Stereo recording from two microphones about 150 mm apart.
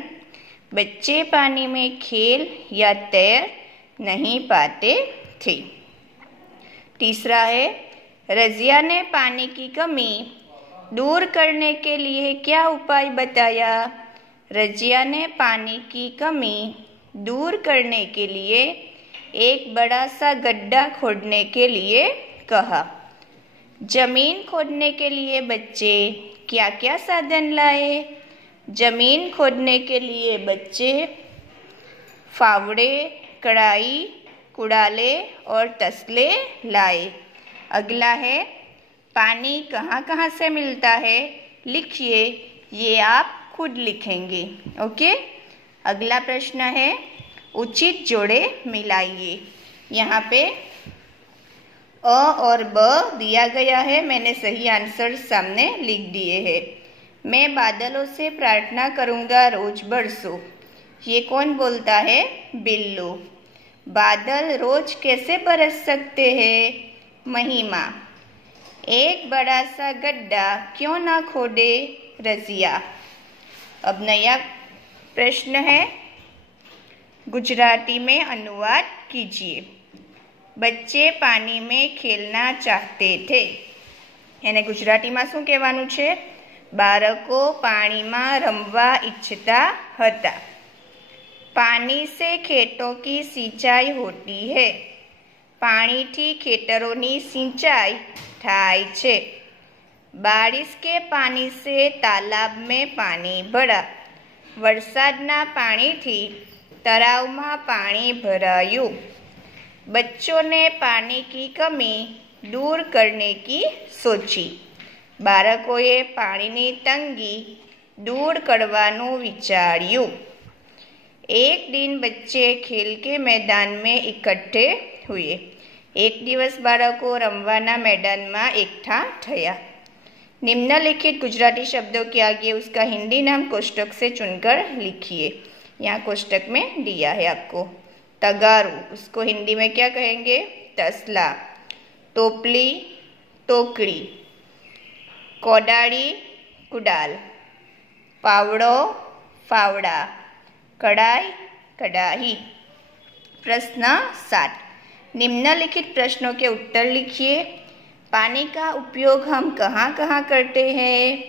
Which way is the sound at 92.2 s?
20° right (ahead or behind).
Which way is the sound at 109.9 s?
20° right (ahead or behind).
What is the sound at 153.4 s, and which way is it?
A woman's voice, 20° right (ahead or behind).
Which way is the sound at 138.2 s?
20° right (ahead or behind).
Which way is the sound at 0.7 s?
20° right (ahead or behind).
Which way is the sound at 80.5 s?
15° right (ahead or behind).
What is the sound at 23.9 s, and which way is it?
A woman's voice, 20° right (ahead or behind).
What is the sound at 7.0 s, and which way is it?
A woman's voice, 20° right (ahead or behind).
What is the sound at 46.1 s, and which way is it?
A woman's voice, 20° right (ahead or behind).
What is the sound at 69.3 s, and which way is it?
A woman's voice, 20° right (ahead or behind).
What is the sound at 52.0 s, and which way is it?
A woman's voice, 20° right (ahead or behind).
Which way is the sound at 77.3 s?
10° right (ahead or behind).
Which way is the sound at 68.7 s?
20° right (ahead or behind).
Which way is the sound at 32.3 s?
20° right (ahead or behind).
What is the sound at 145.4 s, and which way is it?
A woman's voice, 20° right (ahead or behind).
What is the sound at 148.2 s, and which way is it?
A woman's voice, 20° right (ahead or behind).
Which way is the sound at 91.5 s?
20° right (ahead or behind).